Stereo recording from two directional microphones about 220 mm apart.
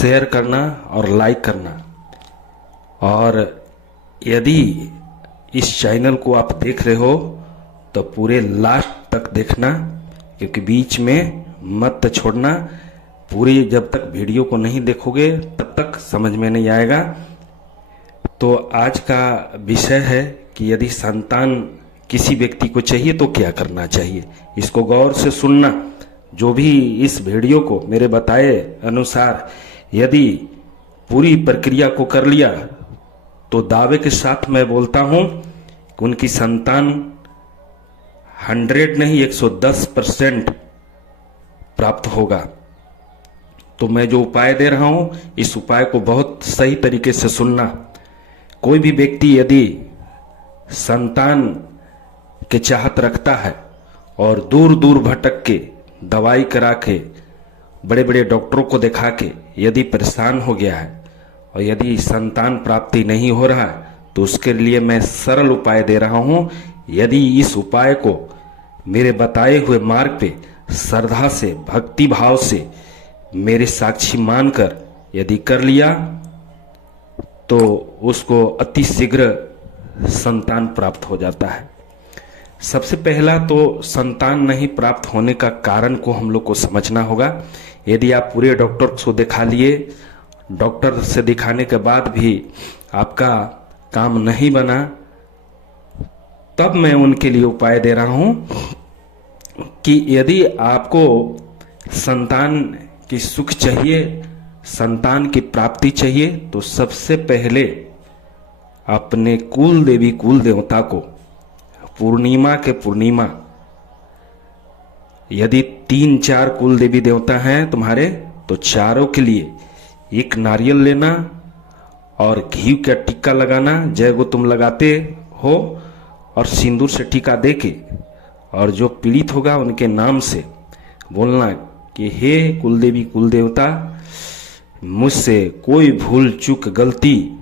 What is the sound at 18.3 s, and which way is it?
Speech, 45° left (ahead or behind).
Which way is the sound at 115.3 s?
50° left (ahead or behind).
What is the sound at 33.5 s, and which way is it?
A man's voice, 45° left (ahead or behind).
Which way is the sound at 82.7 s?
50° left (ahead or behind).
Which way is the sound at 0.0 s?
50° left (ahead or behind).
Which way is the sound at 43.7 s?
45° left (ahead or behind).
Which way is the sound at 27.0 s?
50° left (ahead or behind).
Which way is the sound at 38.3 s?
50° left (ahead or behind).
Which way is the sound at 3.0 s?
50° left (ahead or behind).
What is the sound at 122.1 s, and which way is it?
Speech, 50° left (ahead or behind).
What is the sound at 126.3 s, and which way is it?
Speech, 50° left (ahead or behind).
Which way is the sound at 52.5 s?
50° left (ahead or behind).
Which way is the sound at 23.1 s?
50° left (ahead or behind).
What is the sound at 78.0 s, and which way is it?
Speech, 50° left (ahead or behind).